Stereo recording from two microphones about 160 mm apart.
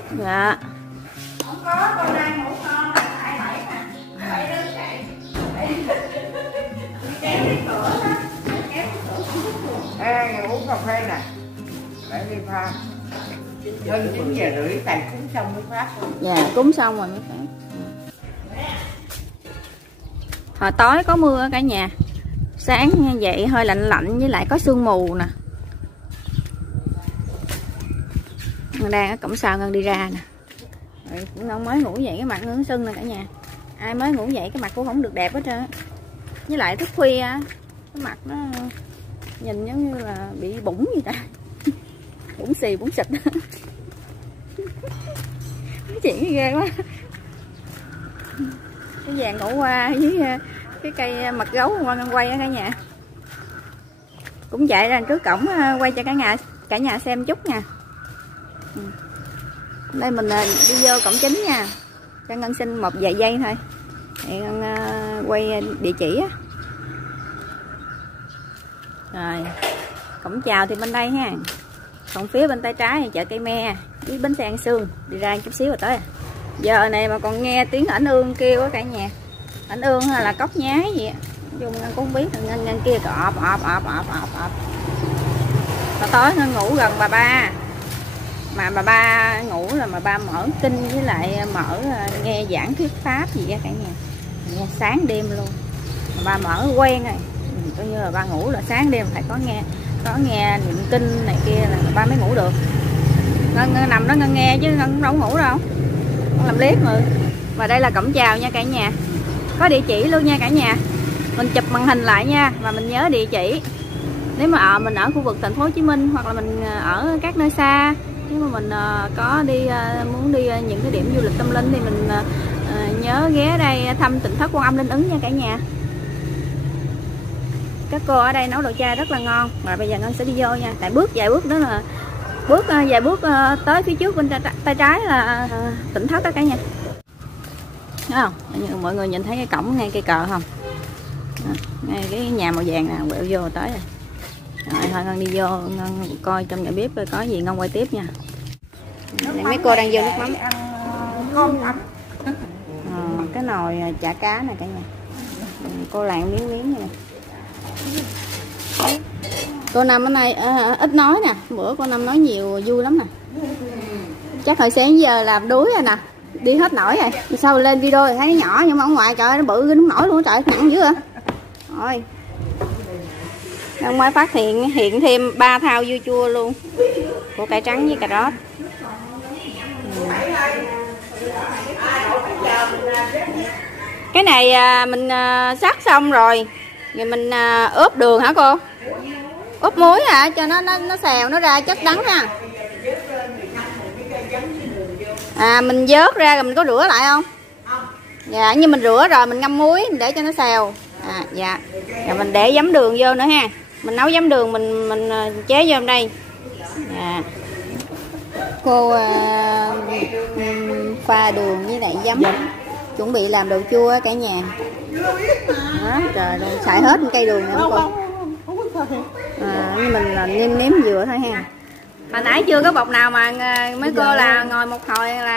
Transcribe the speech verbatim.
Dạ. Không có, con đang ngủ ngon là hai bảy nè. Phải đứng dậy. Kéo cái cửa đó. Kéo cái cửa không thích luôn. Ê, uống cà phê nè. Để đi pha. Hơn chín giờ rưỡi tại cúng xong mới phát. Dạ, cúng xong rồi mới phát. Hồi tối có mưa cả nhà. Sáng dậy hơi lạnh lạnh với lại có sương mù nè. Ngân đang ở cổng sau Ngân đi ra nè. Rồi cũng Ngân mới ngủ dậy cái mặt Ngân sưng nè cả nhà. Ai mới ngủ dậy cái mặt cũng không được đẹp hết trơn. Với lại thức khuya cái mặt nó nhìn giống như là bị bủng gì ta. Bủng xì bủng xịt. Nói chuyện ghê quá. Cái vàng ngủ qua với cái cây mật gấu qua Ngân quay á cả nhà. Cũng chạy ra trước cổng quay cho cả nhà cả nhà xem chút nha. Đây mình đi vô cổng chính nha. Cho Ngân xin một vài giây thôi để Ngân quay địa chỉ á. Rồi cổng chào thì bên đây ha. Còn phía bên tay trái chợ Cây Me với bến xe An Sương. Đi ra chút xíu rồi tới. Giờ này mà còn nghe tiếng ảnh ương kêu á cả nhà. Ảnh ương hay là cóc nhái gì á. Dùng Ngân cũng không biết. Ngân Ngân kia ọp ọp ọp ọp ọp ọp. Hồi tối Ngân ngủ gần bà ba. Mà bà ba ngủ là mà ba mở kinh với lại mở nghe giảng thuyết pháp gì á cả nhà. Nghe sáng đêm luôn. Mà ba mở quen rồi. Coi như là ba ngủ là sáng đêm phải có nghe có nghe niệm kinh này kia là ba mới ngủ được. Ngân, Ngân nằm đó Ngân nghe chứ Ngân đâu ngủ đâu. Con làm liếc mà. Và đây là cổng chào nha cả nhà. Có địa chỉ luôn nha cả nhà. Mình chụp màn hình lại nha và mình nhớ địa chỉ. Nếu mà ở mình ở khu vực thành phố Hồ Chí Minh hoặc là mình ở các nơi xa, nếu mà mình có đi muốn đi những cái điểm du lịch tâm linh thì mình nhớ ghé đây thăm Tịnh Thất Quan Âm Linh Ứng nha cả nhà. Các cô ở đây nấu đồ chay rất là ngon. Rồi bây giờ Ngân sẽ đi vô nha. Tại bước vài bước đó là bước vài bước tới phía trước bên tay trái là Tịnh Thất đó cả nhà. Thấy không? Mọi người nhìn thấy cái cổng ngay cây cờ không? Ngay cái nhà màu vàng nè, quẹo vô tới rồi. Rồi thôi Ngân đi vô Ngân coi trong nhà bếp có gì Ngân quay tiếp nha. Này, mấy cô đang vô nước mắm. Ngon lắm. À, cái nồi chả cá nè cả nhà. Cô lạng miếng miếng này. Cô Năm ở đây à, ít nói nè, bữa cô Năm nói nhiều vui lắm nè. Chắc hồi sáng giờ làm đuối rồi nè, đi hết nổi rồi. Sau lên video thì thấy nó nhỏ nhưng mà ở ngoài trời nó bự nó nổi luôn trời, nặng dữ à. Rồi. Hôm mới phát hiện hiện thêm ba thao dưa chua luôn. Của cải trắng với cà rốt. Cái này mình sắc xong rồi. Rồi mình ướp đường hả cô? Ướp muối hả? Cho nó nó nó xèo nó ra chất đắng ha. À mình vớt ra rồi mình có rửa lại không? Dạ, nhưng mình rửa rồi mình ngâm muối để cho nó xèo. À dạ. Rồi mình để giấm đường vô nữa ha. Mình nấu giấm đường mình mình chế vô trong đây. Dạ. Cô uh, pha đường với lại giấm. Chuẩn bị làm đồ chua cả nhà. Đó, trời ơi, xài hết cây đường nha cô. À, mình là nêm nếm vừa thôi ha. Hồi nãy chưa có bọc nào mà mấy cô là ngồi một hồi là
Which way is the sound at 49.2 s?
10° left (ahead or behind).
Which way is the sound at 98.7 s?
5° right (ahead or behind).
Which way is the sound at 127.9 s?
10° right (ahead or behind).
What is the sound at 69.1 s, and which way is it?
Speech, 10° right (ahead or behind).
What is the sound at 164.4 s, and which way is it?
A woman's voice, 25° right (ahead or behind).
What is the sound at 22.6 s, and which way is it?
A woman's voice, 5° right (ahead or behind).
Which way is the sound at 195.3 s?
5° right (ahead or behind).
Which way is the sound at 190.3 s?
10° right (ahead or behind).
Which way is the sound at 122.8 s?
5° right (ahead or behind).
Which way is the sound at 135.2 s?
5° right (ahead or behind).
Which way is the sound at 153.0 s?
15° right (ahead or behind).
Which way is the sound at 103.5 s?
5° right (ahead or behind).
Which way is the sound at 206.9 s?
5° left (ahead or behind).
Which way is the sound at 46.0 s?
10° left (ahead or behind).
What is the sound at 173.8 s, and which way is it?
A woman's voice, 15° right (ahead or behind).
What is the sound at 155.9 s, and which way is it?
Speech, 15° right (ahead or behind).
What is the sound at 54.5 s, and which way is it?
Speech, 10° right (ahead or behind).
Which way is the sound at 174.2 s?
Centre (ahead or behind).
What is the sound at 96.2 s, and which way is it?
A woman's voice, 10° right (ahead or behind).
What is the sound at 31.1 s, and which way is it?
Speech, 15° left (ahead or behind).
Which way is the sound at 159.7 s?
25° right (ahead or behind).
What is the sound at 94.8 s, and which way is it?
Speech, 5° right (ahead or behind).